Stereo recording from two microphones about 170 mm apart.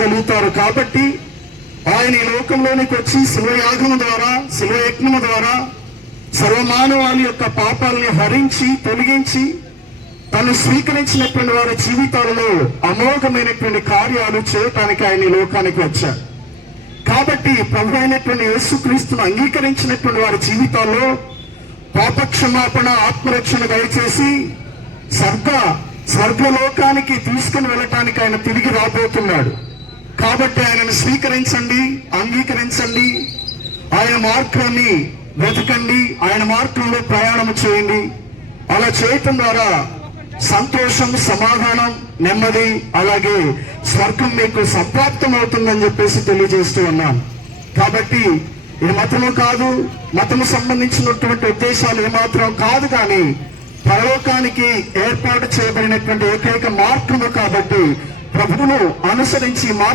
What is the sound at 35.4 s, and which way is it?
Speech, 35° left (ahead or behind).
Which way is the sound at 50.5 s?
35° left (ahead or behind).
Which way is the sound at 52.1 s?
20° left (ahead or behind).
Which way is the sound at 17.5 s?
35° left (ahead or behind).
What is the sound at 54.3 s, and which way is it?
A man's voice, 20° left (ahead or behind).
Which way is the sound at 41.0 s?
30° left (ahead or behind).